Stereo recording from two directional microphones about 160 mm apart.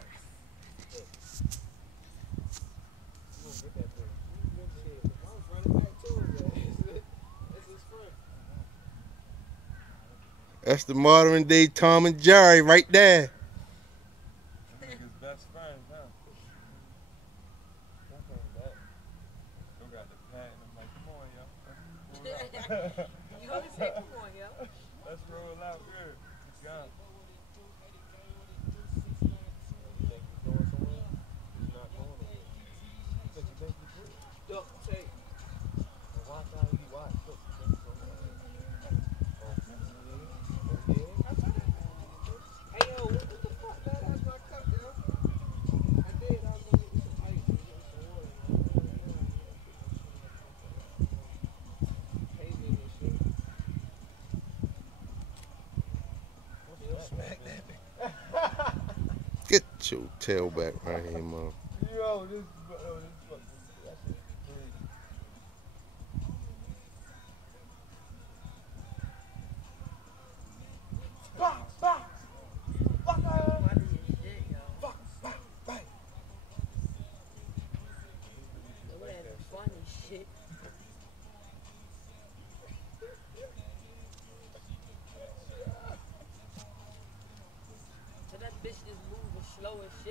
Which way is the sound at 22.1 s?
35° left (ahead or behind).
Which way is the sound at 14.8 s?
35° left (ahead or behind).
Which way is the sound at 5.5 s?
40° left (ahead or behind).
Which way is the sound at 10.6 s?
10° right (ahead or behind).